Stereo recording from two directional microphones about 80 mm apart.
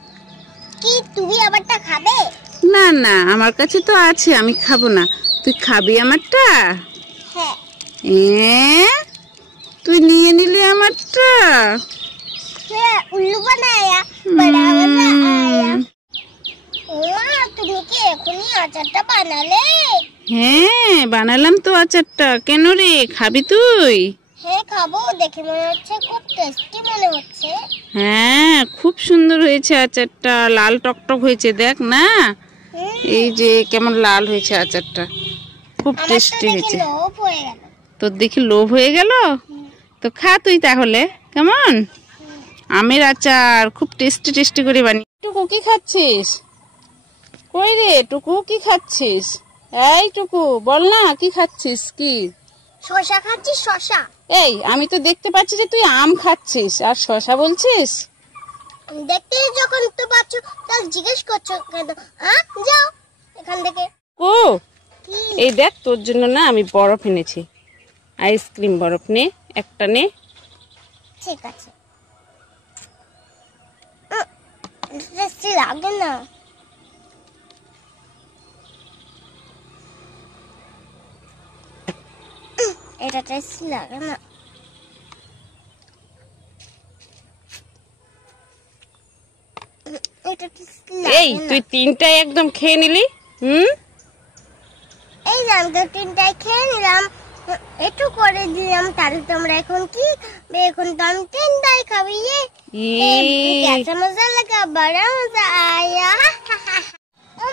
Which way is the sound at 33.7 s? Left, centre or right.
Left.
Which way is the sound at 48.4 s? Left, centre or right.
Left.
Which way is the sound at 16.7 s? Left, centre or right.
Left.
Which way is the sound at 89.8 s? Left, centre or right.
Left.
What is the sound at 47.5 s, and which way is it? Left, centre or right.
Speech, left.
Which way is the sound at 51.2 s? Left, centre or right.
Left.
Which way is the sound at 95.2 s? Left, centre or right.
Left.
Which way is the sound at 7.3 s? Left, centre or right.
Left.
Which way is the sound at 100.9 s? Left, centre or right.
Left.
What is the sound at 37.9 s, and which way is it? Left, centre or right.
Speech, centre.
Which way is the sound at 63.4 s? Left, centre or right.
Left.